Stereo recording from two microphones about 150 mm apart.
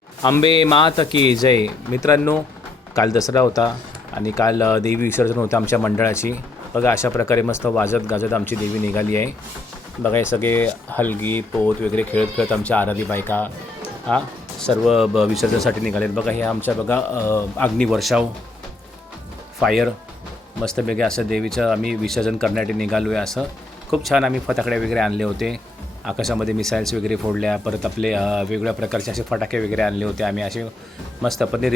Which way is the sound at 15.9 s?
5° left (ahead or behind).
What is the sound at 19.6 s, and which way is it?
Speech, centre (ahead or behind).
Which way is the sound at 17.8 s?
Centre (ahead or behind).